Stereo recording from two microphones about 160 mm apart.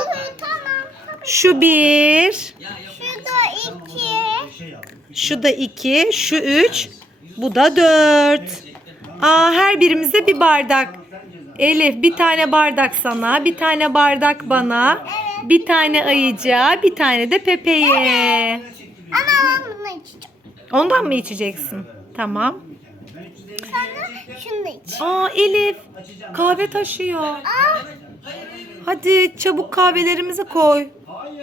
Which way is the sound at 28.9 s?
15° right (ahead or behind).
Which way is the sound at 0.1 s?
35° right (ahead or behind).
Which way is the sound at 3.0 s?
45° right (ahead or behind).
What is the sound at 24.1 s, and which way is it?
A child's voice, 45° right (ahead or behind).